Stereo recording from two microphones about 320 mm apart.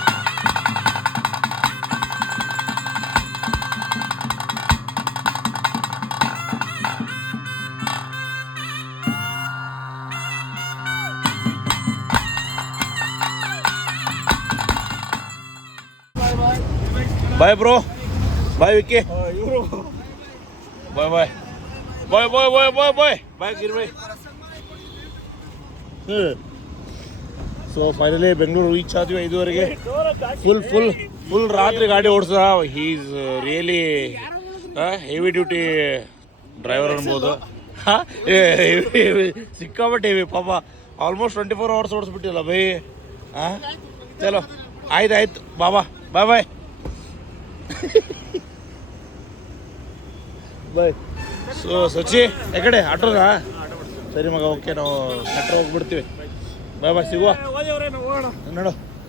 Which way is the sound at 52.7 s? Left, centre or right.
Left.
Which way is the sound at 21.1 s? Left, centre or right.
Centre.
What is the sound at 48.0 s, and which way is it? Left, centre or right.
A man's voice, centre.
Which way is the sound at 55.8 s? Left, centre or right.
Left.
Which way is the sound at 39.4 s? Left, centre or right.
Centre.